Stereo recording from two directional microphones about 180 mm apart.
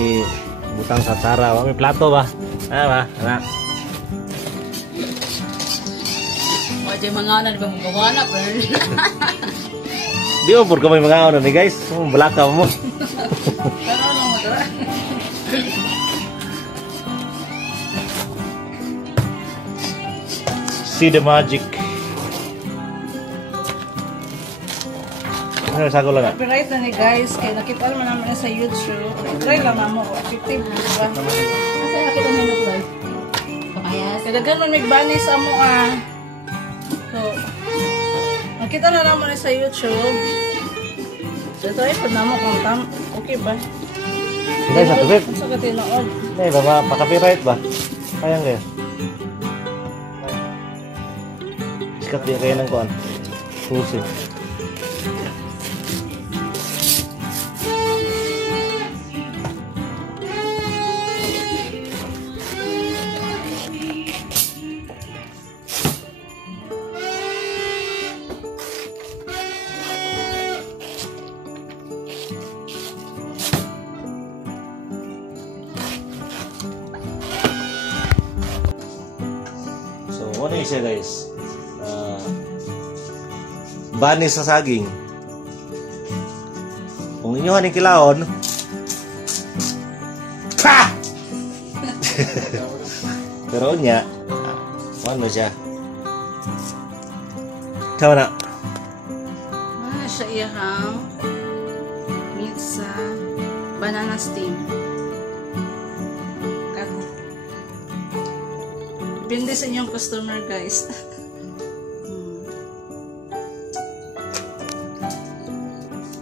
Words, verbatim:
butang satsara, may plato ba? Ano ba? Anak? Wajay mga anak, di ba mong gawana? Di ba, purka may mga anak ni guys? Balaka mo. Pero ano mo ito? See the magic. Ano sago lang? Copyright na ni guys, kaya nakita naman namin sa YouTube. Try lang naman mo, effective diba? Asa nakita mo yung vlog? Kapayas? Kaya ganun may bani sa mo ah. So, nakita na naman sa YouTube. So, try pa naman kung tam, okay ba? Hindi sa tubig? Sa katinood. Hindi ba, pa-copyright ba? Kayang kaya? Sikat din kayo ng kuhan. Susi. Ano yung siya guys? Uh, banis sa saging. Kung inyo haning kilaon pa! Pero nya ano siya? Tawa na. Ah, siya iyahang meat sa banana steam. Depende sa inyong customer guys.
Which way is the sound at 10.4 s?
Centre (ahead or behind).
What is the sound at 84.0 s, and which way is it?
Speech, 15° left (ahead or behind).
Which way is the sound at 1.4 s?
15° right (ahead or behind).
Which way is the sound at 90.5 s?
15° left (ahead or behind).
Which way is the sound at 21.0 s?
Centre (ahead or behind).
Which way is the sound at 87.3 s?
15° left (ahead or behind).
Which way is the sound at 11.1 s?
15° right (ahead or behind).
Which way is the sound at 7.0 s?
20° left (ahead or behind).